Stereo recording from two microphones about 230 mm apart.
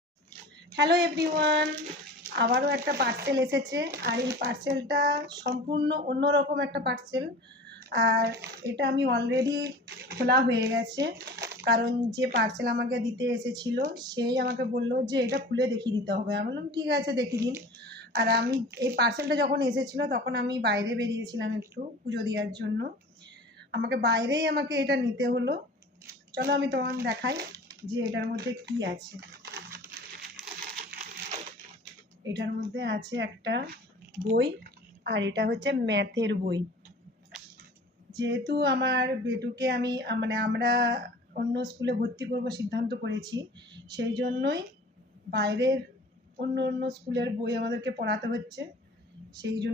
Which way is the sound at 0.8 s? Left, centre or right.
Right.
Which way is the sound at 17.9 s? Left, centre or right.
Right.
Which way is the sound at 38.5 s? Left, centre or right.
Right.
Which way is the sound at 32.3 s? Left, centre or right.
Right.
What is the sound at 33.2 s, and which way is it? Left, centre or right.
Speech, right.